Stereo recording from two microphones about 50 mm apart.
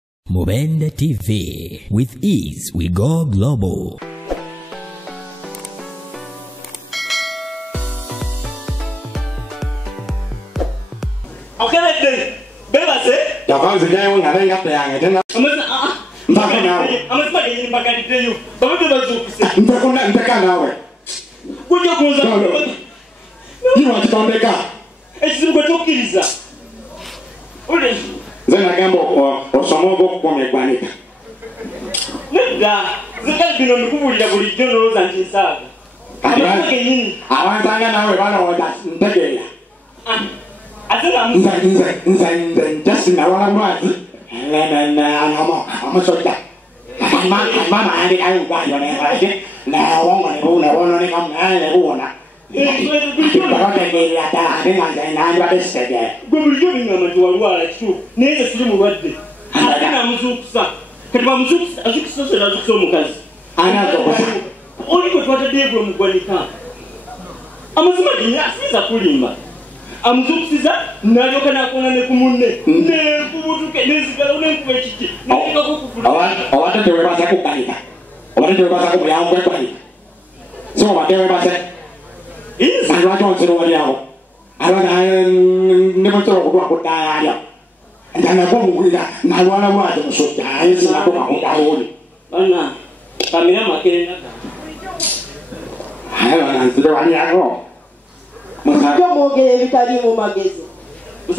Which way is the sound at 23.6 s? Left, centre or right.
Left.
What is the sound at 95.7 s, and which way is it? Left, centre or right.
A man's voice, left.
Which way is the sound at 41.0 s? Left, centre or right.
Left.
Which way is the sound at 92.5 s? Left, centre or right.
Left.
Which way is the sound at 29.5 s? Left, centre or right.
Left.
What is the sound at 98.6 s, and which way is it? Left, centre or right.
Speech, left.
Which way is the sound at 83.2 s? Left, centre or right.
Left.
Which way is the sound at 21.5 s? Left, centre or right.
Left.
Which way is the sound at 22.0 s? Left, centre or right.
Left.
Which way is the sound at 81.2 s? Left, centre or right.
Left.